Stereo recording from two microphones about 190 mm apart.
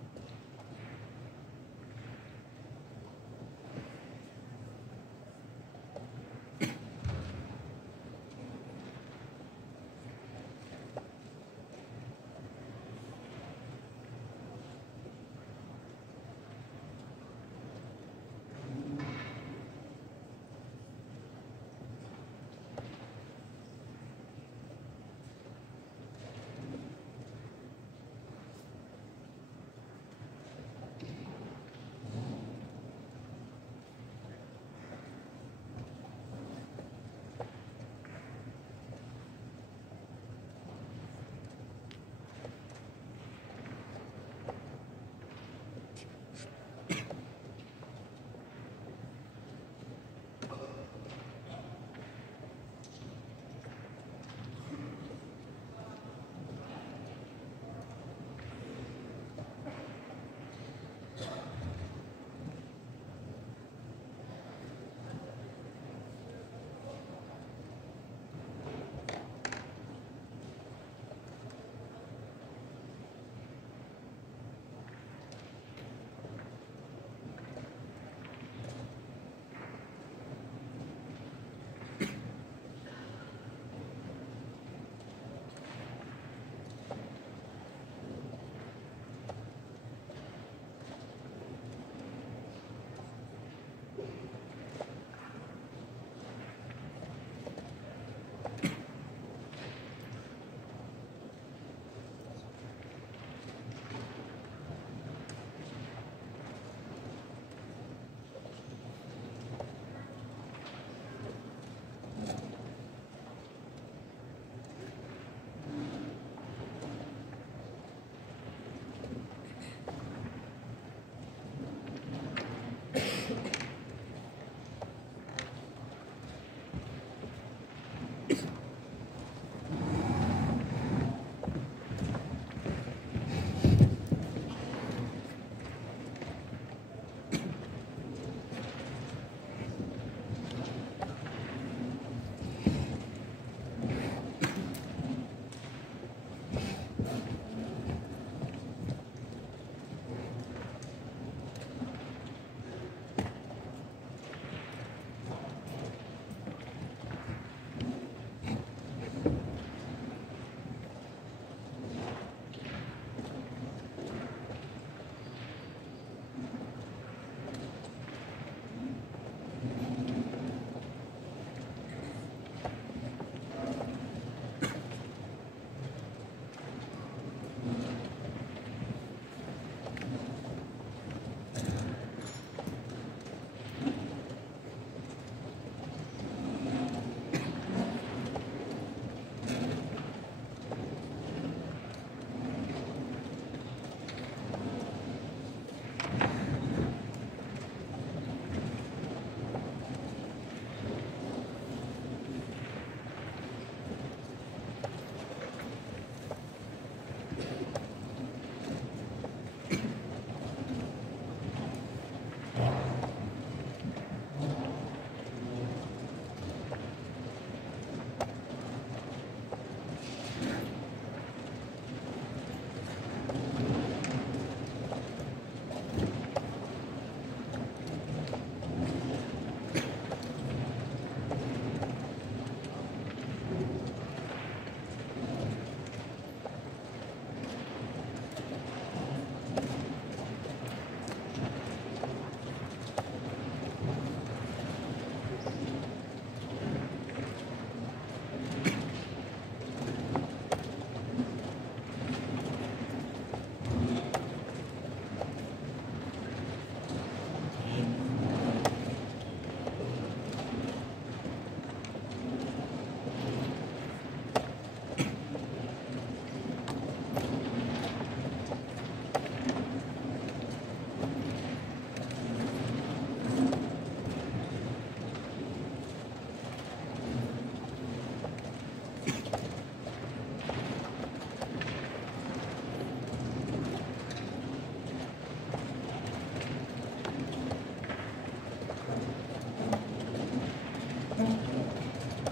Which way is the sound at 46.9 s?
45° right (ahead or behind).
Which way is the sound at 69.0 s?
60° left (ahead or behind).